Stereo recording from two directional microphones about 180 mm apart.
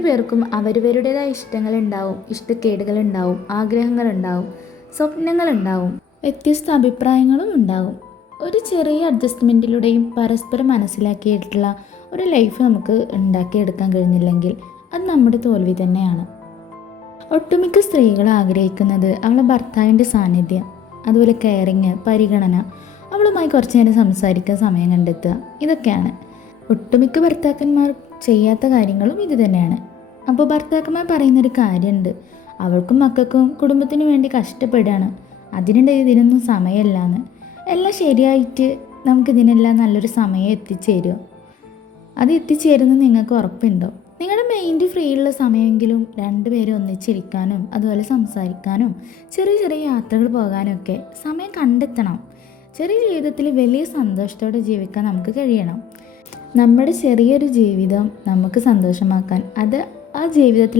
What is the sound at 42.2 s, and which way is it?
A woman's voice, 45° left (ahead or behind).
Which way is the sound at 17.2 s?
35° left (ahead or behind).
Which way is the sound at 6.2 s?
40° left (ahead or behind).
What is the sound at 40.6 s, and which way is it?
A woman's voice, 50° left (ahead or behind).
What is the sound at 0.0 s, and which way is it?
A woman's voice, 20° left (ahead or behind).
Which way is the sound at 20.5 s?
45° left (ahead or behind).